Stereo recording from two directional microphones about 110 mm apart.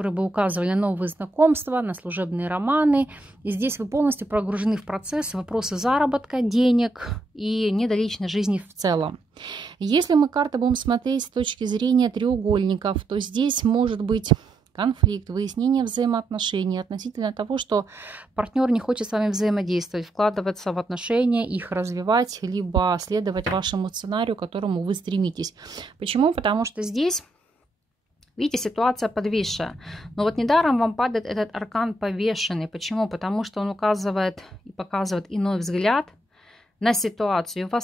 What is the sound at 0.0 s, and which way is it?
A woman's voice, 10° right (ahead or behind).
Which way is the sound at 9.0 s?
40° right (ahead or behind).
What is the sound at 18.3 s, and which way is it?
A woman's voice, 10° right (ahead or behind).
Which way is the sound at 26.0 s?
55° right (ahead or behind).